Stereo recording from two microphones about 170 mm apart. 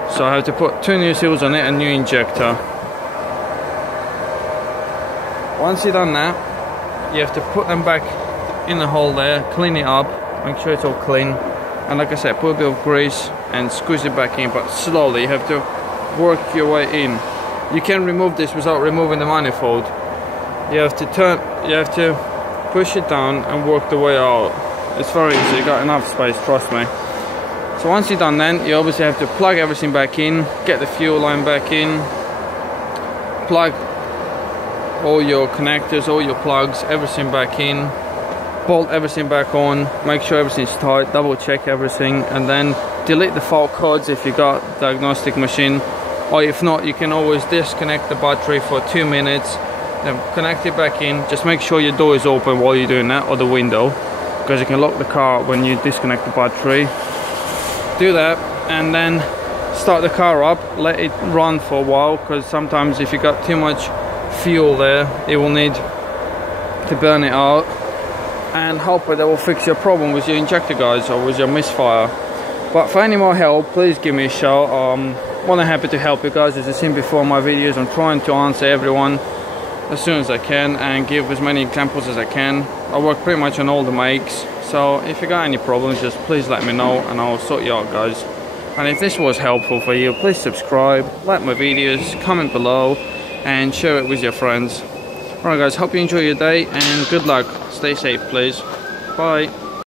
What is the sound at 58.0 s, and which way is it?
Speech, centre (ahead or behind).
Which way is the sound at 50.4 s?
Centre (ahead or behind).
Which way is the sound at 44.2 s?
10° left (ahead or behind).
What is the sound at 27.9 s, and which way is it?
Speech, 5° left (ahead or behind).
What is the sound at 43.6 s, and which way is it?
Speech, 20° left (ahead or behind).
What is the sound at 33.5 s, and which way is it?
Speech, centre (ahead or behind).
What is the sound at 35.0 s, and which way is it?
Speech, centre (ahead or behind).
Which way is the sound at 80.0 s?
Centre (ahead or behind).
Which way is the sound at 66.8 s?
10° right (ahead or behind).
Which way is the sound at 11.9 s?
5° left (ahead or behind).